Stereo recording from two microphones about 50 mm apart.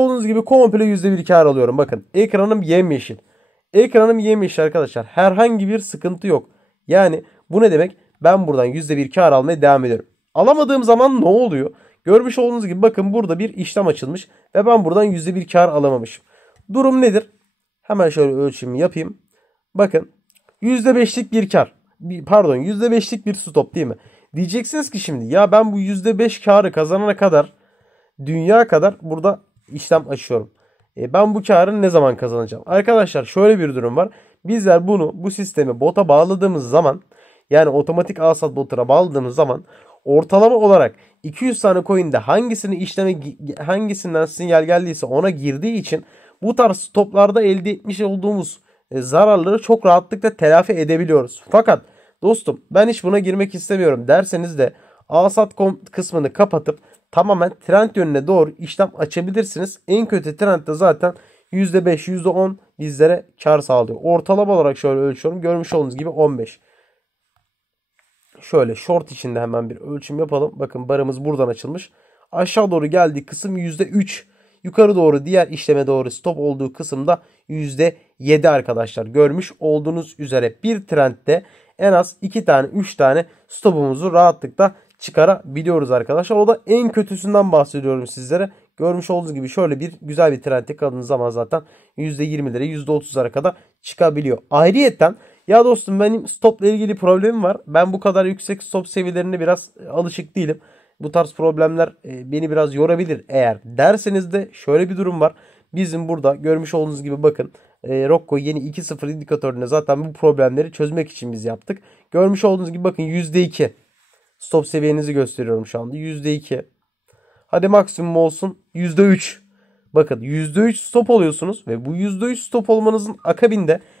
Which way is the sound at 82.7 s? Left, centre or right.
Right.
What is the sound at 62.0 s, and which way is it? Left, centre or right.
Speech, right.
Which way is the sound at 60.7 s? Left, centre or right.
Right.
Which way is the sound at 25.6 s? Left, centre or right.
Left.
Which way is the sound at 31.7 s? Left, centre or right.
Right.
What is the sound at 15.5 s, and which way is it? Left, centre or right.
Speech, right.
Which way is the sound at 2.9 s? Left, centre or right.
Left.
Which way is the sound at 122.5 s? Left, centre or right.
Left.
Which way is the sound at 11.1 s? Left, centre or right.
Right.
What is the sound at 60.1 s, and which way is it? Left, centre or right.
Speech, right.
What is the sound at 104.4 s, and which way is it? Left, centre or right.
A man's voice, right.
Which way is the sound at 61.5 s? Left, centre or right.
Right.